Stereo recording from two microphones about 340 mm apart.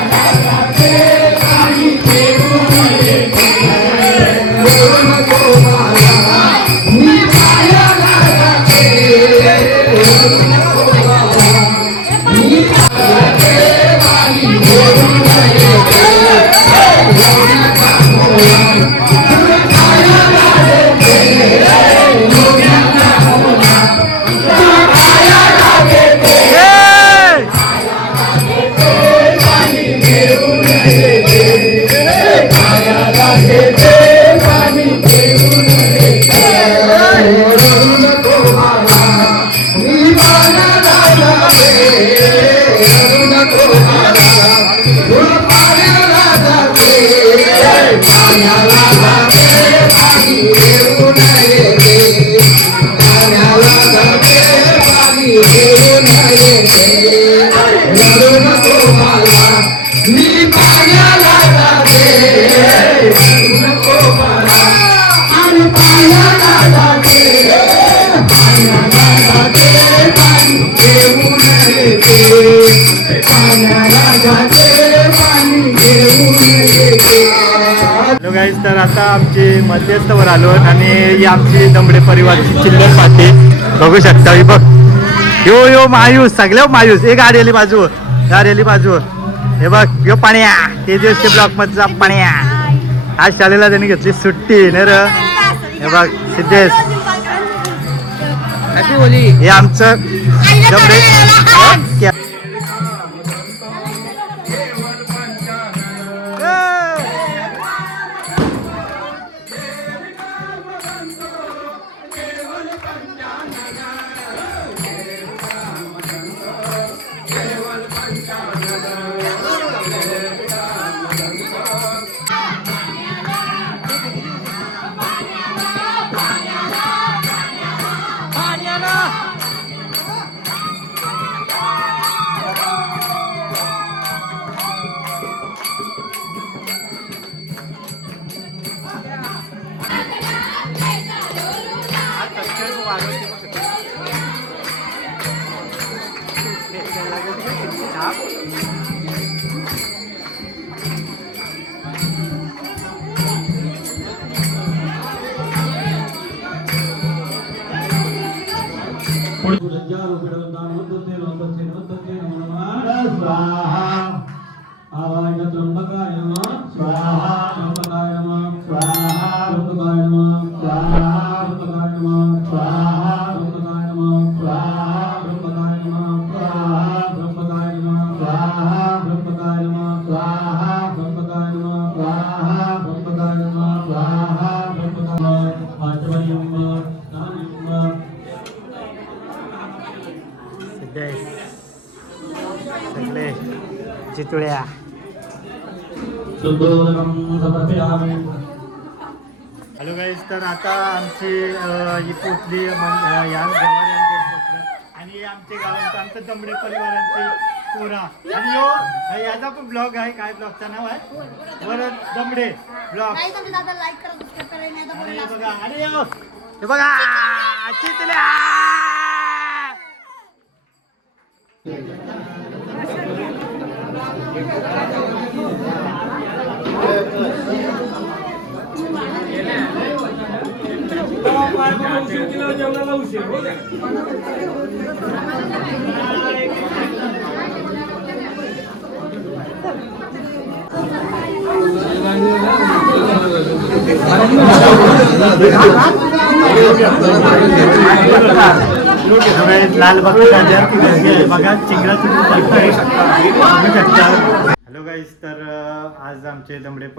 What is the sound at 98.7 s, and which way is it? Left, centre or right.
Speech, left.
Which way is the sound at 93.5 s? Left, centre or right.
Centre.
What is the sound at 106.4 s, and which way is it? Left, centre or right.
Music, centre.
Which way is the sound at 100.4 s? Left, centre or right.
Left.